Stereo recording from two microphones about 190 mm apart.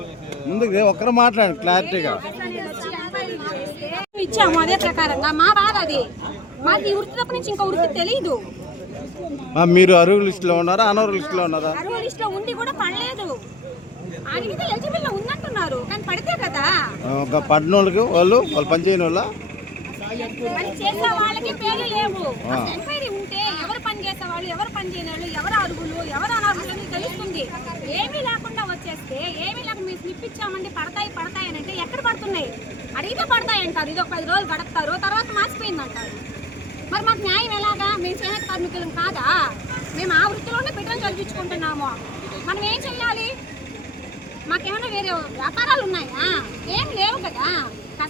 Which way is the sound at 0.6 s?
50° left (ahead or behind).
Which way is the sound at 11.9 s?
10° left (ahead or behind).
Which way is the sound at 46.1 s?
30° left (ahead or behind).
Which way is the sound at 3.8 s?
10° left (ahead or behind).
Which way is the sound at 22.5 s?
35° left (ahead or behind).